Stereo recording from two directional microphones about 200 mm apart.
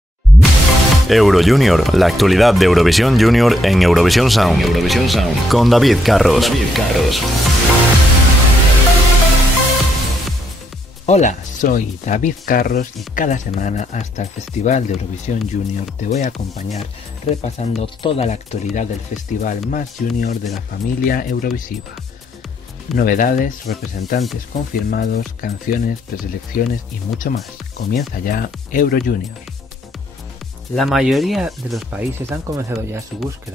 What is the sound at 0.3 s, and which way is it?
Music, centre (ahead or behind).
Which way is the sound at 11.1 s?
35° left (ahead or behind).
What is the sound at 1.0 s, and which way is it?
Speech, centre (ahead or behind).